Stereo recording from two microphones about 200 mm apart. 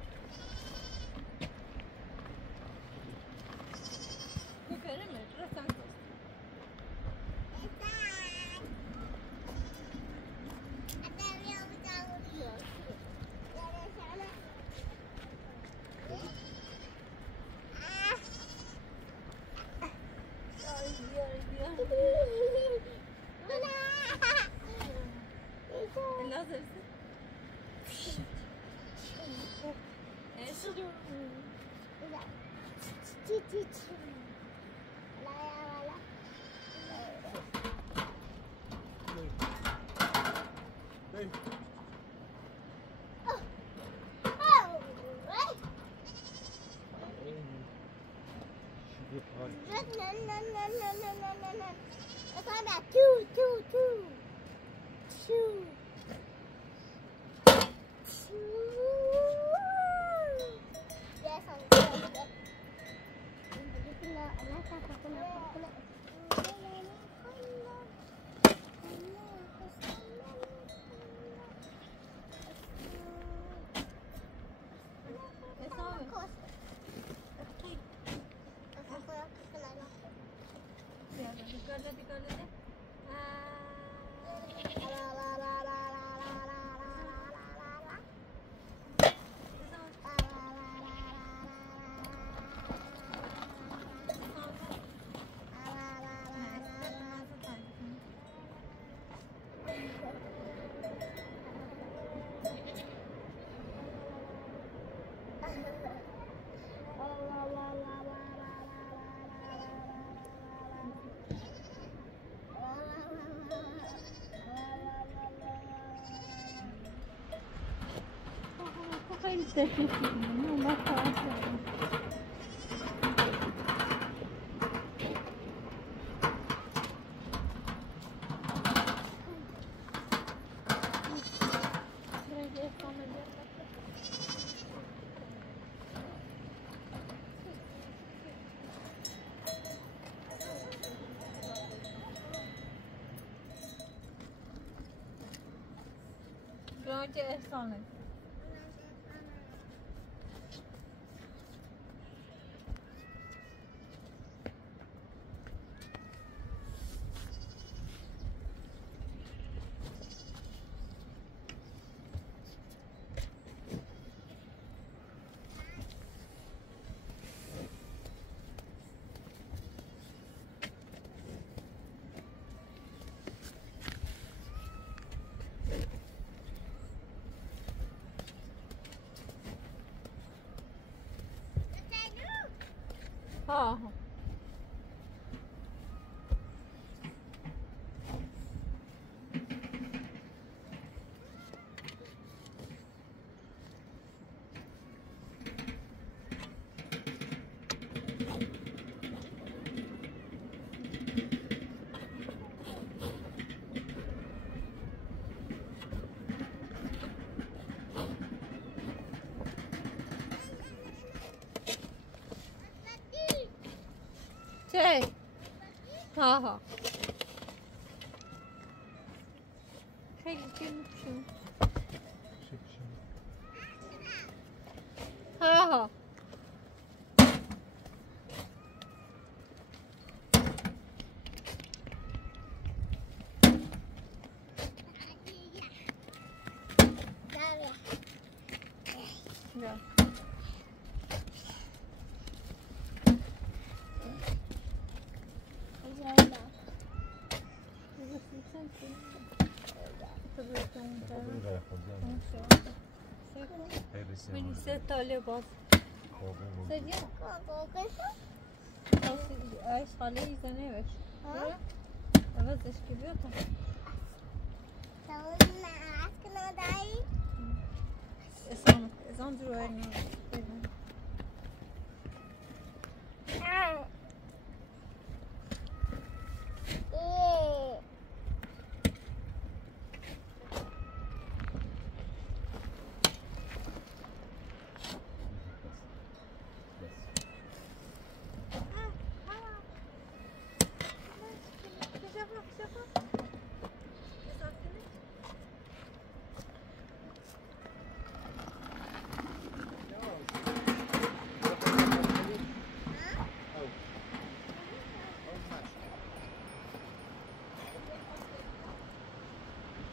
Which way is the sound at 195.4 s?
55° left (ahead or behind).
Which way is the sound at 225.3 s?
40° right (ahead or behind).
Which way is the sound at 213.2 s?
55° left (ahead or behind).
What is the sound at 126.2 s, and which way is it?
Vehicle, 15° left (ahead or behind).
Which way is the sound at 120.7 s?
10° left (ahead or behind).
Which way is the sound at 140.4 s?
30° left (ahead or behind).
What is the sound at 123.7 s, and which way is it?
Vehicle, 30° left (ahead or behind).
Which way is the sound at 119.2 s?
20° right (ahead or behind).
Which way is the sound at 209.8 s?
60° left (ahead or behind).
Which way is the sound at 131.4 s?
5° right (ahead or behind).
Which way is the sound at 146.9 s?
20° right (ahead or behind).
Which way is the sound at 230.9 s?
45° left (ahead or behind).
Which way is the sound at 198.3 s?
65° left (ahead or behind).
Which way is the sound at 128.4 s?
5° left (ahead or behind).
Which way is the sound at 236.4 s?
65° left (ahead or behind).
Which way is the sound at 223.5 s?
50° left (ahead or behind).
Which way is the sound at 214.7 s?
45° right (ahead or behind).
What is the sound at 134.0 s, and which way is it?
Goat, 35° left (ahead or behind).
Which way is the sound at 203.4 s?
75° left (ahead or behind).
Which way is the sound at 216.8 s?
30° left (ahead or behind).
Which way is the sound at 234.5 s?
45° left (ahead or behind).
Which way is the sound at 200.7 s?
75° left (ahead or behind).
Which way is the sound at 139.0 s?
30° left (ahead or behind).